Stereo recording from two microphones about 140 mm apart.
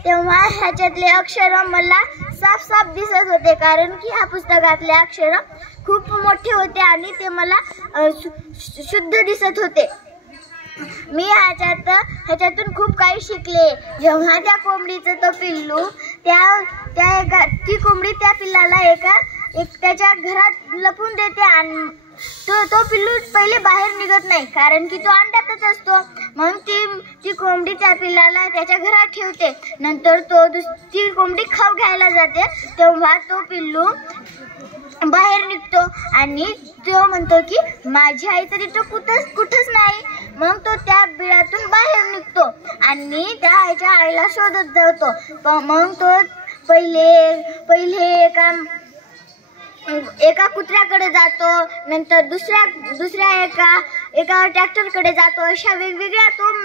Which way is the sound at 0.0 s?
Centre (ahead or behind).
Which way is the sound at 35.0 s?
45° left (ahead or behind).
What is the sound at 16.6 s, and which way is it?
Child singing, 40° left (ahead or behind).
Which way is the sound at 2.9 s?
45° left (ahead or behind).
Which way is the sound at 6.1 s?
45° left (ahead or behind).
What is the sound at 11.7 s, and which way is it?
A child's voice, 45° left (ahead or behind).